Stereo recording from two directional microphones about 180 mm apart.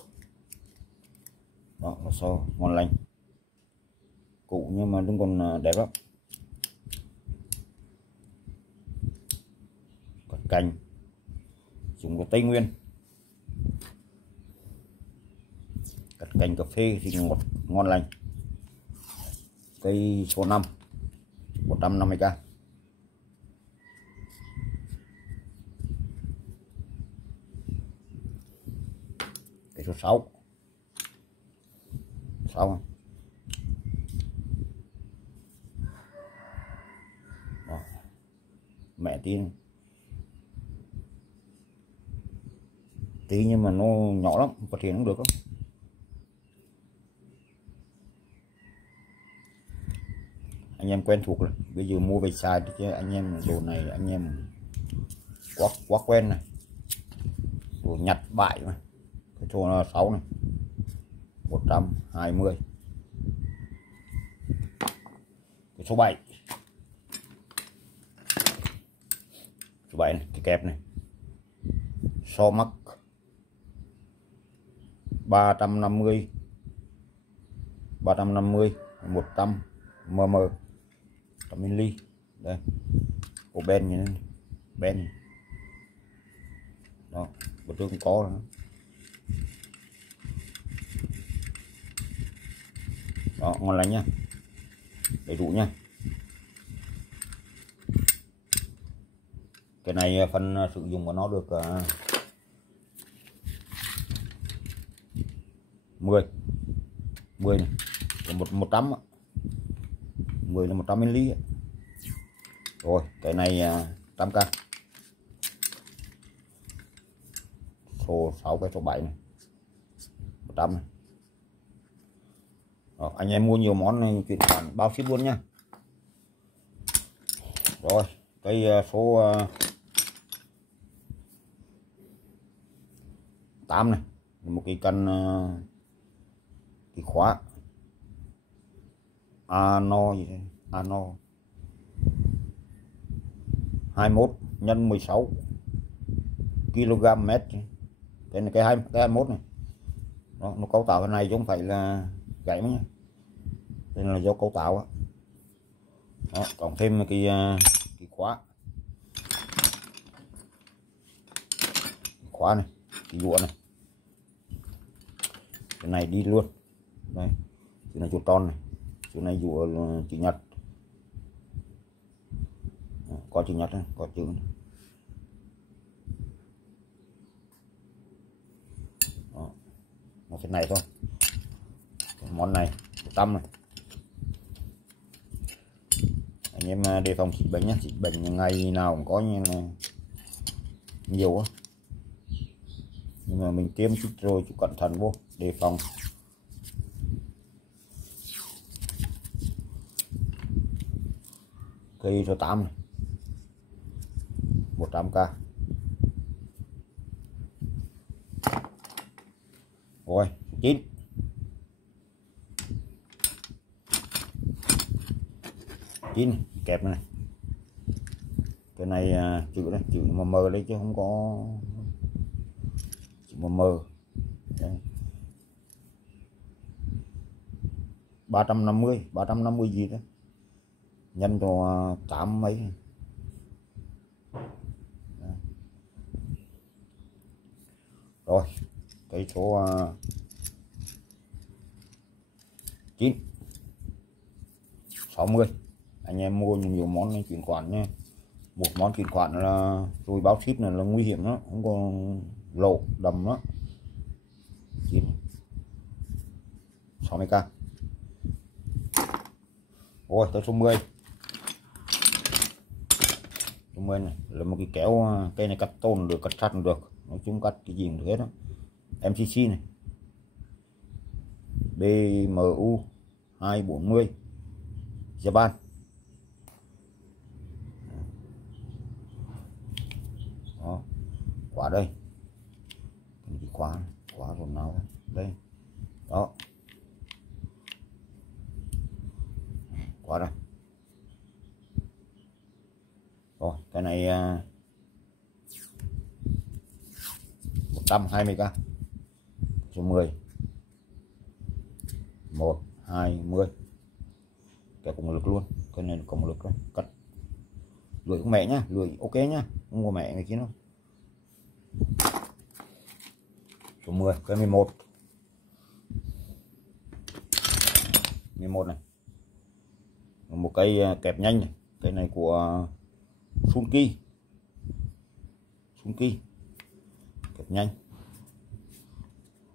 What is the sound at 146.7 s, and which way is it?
Speech, 25° left (ahead or behind).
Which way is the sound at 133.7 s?
30° left (ahead or behind).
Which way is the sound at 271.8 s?
25° left (ahead or behind).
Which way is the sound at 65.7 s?
30° left (ahead or behind).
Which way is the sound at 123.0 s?
25° left (ahead or behind).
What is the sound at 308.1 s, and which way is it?
Speech, 25° left (ahead or behind).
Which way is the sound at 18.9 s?
Centre (ahead or behind).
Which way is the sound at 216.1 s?
30° left (ahead or behind).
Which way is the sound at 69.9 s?
30° left (ahead or behind).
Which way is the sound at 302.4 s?
25° left (ahead or behind).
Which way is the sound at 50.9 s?
30° left (ahead or behind).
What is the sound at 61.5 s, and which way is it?
Speech, 25° left (ahead or behind).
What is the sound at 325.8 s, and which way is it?
Speech, 30° left (ahead or behind).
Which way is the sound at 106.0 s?
30° left (ahead or behind).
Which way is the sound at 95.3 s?
30° left (ahead or behind).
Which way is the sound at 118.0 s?
20° left (ahead or behind).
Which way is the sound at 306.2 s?
30° left (ahead or behind).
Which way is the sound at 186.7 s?
25° left (ahead or behind).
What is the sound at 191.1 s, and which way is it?
Speech, 30° left (ahead or behind).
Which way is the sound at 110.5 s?
25° left (ahead or behind).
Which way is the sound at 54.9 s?
Centre (ahead or behind).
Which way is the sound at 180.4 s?
25° left (ahead or behind).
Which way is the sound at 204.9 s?
25° left (ahead or behind).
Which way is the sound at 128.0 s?
35° left (ahead or behind).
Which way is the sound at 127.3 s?
20° left (ahead or behind).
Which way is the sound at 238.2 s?
25° left (ahead or behind).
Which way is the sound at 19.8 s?
25° left (ahead or behind).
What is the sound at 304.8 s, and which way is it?
A man's voice, 30° left (ahead or behind).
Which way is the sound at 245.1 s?
30° left (ahead or behind).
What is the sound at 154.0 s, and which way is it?
Speech, 25° left (ahead or behind).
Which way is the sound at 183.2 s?
25° left (ahead or behind).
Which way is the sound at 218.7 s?
25° left (ahead or behind).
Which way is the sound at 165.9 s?
25° left (ahead or behind).